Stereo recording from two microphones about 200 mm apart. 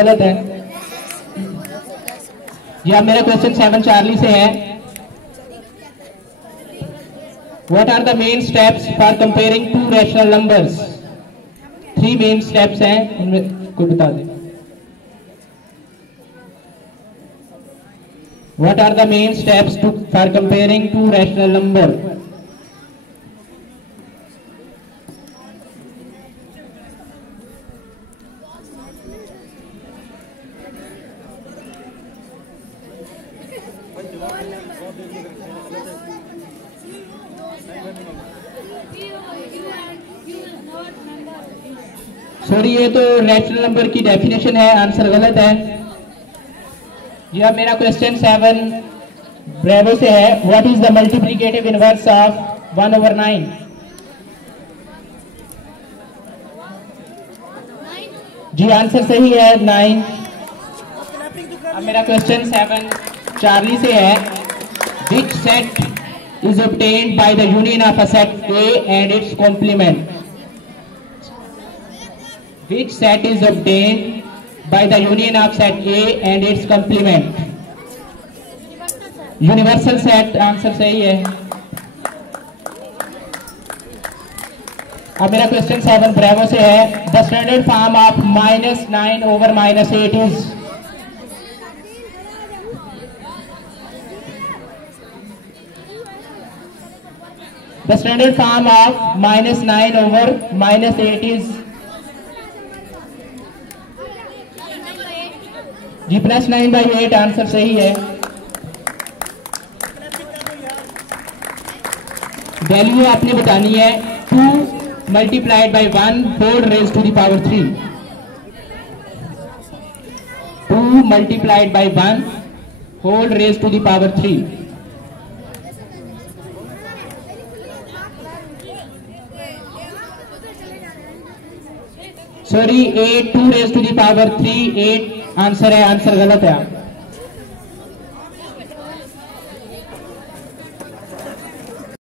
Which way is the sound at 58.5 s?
40° left (ahead or behind).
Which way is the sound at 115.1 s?
55° left (ahead or behind).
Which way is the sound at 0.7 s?
45° right (ahead or behind).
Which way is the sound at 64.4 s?
40° right (ahead or behind).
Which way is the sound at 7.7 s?
50° left (ahead or behind).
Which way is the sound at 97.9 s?
45° left (ahead or behind).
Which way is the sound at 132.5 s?
50° left (ahead or behind).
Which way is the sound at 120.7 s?
55° left (ahead or behind).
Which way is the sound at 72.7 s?
50° left (ahead or behind).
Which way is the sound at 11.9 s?
50° left (ahead or behind).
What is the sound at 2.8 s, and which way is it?
A man's voice, 50° left (ahead or behind).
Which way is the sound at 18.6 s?
50° left (ahead or behind).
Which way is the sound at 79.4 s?
50° left (ahead or behind).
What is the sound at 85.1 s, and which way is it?
Music, 45° left (ahead or behind).